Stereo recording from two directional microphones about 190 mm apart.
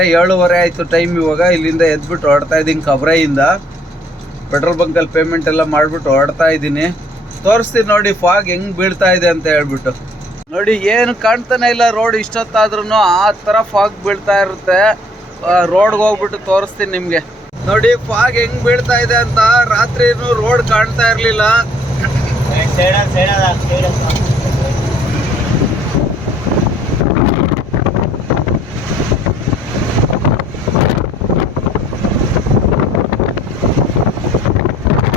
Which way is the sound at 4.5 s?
10° left (ahead or behind).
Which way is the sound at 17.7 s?
5° left (ahead or behind).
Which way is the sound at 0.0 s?
5° left (ahead or behind).